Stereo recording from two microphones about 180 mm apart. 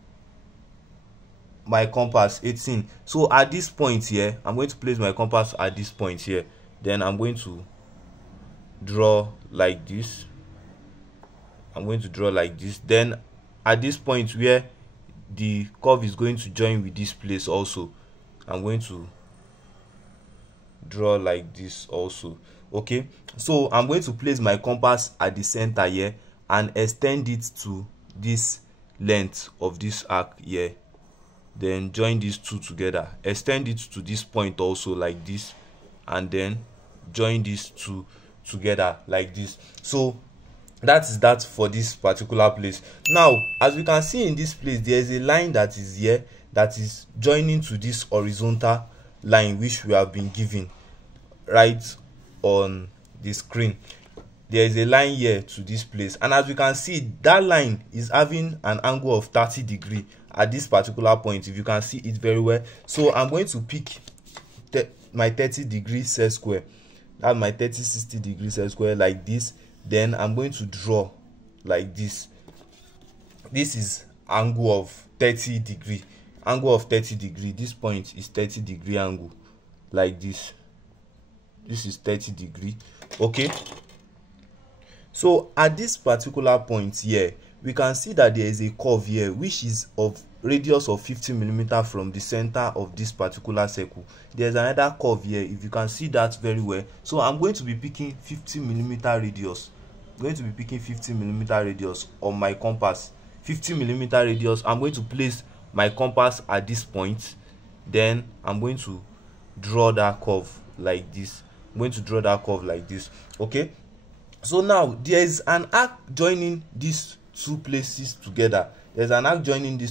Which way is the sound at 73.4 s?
10° right (ahead or behind).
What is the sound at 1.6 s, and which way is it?
Speech, 20° right (ahead or behind).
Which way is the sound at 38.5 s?
10° right (ahead or behind).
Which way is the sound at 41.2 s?
15° right (ahead or behind).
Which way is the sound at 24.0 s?
20° right (ahead or behind).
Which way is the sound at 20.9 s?
5° left (ahead or behind).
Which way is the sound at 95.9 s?
5° right (ahead or behind).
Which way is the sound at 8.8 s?
10° left (ahead or behind).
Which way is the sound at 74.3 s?
10° right (ahead or behind).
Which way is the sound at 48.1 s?
15° right (ahead or behind).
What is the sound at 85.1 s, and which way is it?
Speech, 15° right (ahead or behind).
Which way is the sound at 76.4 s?
15° right (ahead or behind).